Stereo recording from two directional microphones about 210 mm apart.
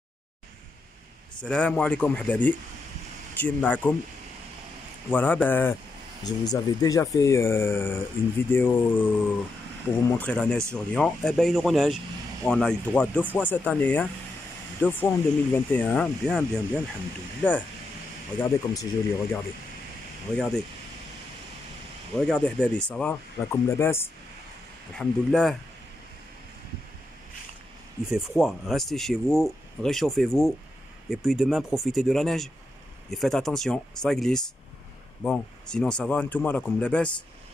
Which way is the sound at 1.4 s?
5° left (ahead or behind).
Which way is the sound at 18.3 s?
20° left (ahead or behind).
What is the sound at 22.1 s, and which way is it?
Speech, 5° left (ahead or behind).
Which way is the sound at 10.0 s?
5° left (ahead or behind).